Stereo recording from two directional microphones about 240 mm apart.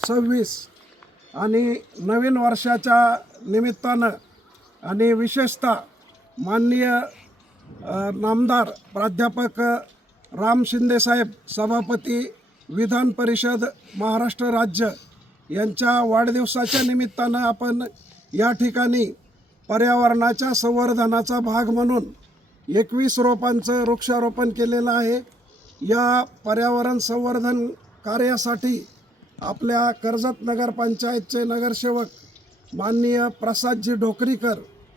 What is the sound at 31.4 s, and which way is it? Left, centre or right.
Speech, centre.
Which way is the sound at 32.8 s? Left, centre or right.
Centre.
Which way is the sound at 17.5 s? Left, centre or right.
Centre.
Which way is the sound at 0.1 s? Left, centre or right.
Centre.